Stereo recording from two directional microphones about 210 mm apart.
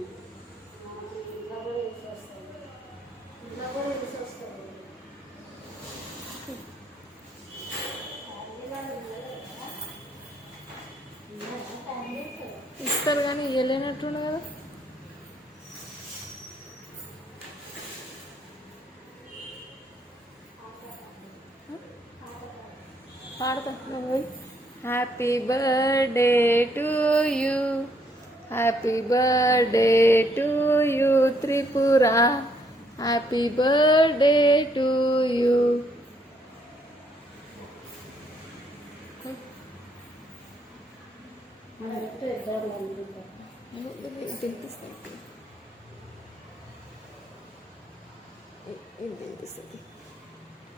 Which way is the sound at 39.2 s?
15° left (ahead or behind).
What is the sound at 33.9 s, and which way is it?
Music, 20° left (ahead or behind).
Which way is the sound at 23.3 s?
15° left (ahead or behind).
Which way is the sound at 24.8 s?
10° left (ahead or behind).